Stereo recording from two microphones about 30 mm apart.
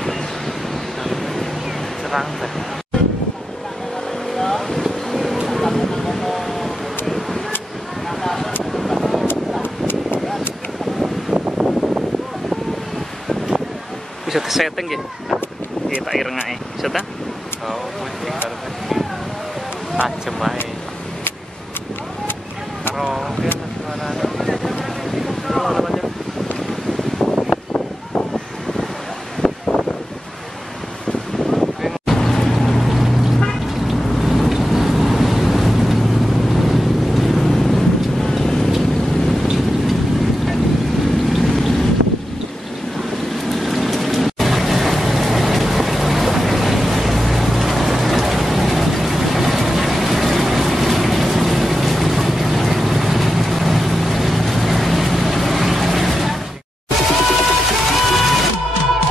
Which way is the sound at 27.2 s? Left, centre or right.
Centre.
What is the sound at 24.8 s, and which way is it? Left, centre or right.
Boat, centre.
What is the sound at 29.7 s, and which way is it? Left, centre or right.
Wind noise, left.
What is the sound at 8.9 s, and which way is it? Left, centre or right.
Vehicle, centre.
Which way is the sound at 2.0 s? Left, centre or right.
Centre.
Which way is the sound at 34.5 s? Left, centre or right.
Centre.